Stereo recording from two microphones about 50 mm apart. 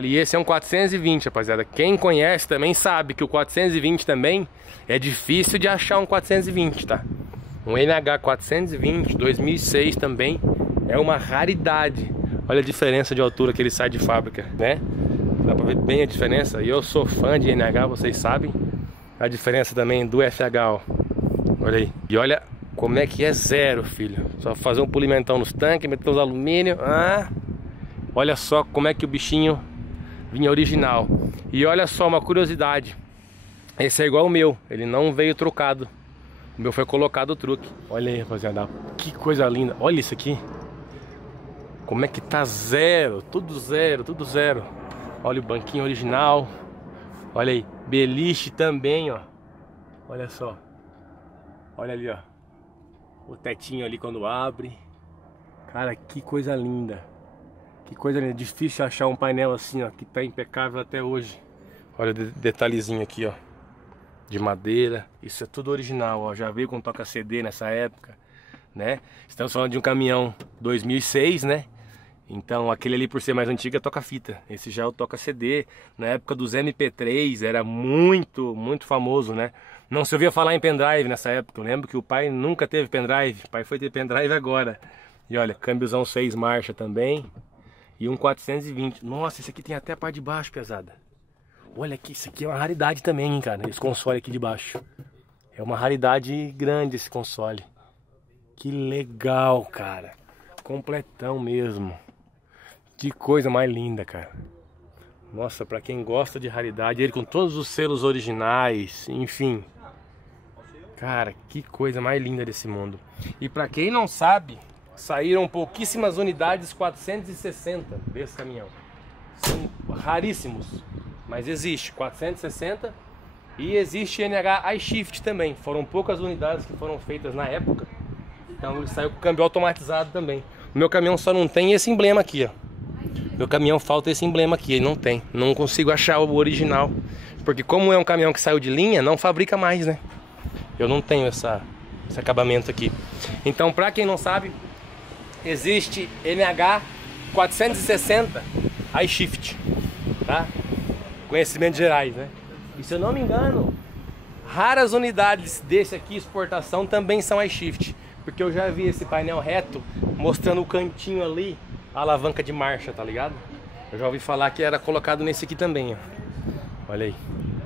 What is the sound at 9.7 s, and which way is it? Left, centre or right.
Speech, left.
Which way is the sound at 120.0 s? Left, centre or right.
Centre.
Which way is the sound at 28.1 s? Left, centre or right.
Centre.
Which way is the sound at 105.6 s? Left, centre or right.
Right.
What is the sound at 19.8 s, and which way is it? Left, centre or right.
Speech, right.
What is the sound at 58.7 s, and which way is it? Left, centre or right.
Speech, right.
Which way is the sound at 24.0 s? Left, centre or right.
Left.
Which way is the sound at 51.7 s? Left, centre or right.
Centre.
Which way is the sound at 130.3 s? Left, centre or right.
Left.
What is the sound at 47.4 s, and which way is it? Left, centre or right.
Speech, centre.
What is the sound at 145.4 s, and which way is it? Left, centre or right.
Speech, centre.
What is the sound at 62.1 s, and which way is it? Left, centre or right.
Speech, right.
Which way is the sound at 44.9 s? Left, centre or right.
Right.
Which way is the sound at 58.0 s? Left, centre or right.
Right.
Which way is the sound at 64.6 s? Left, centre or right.
Right.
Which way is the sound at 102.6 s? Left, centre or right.
Left.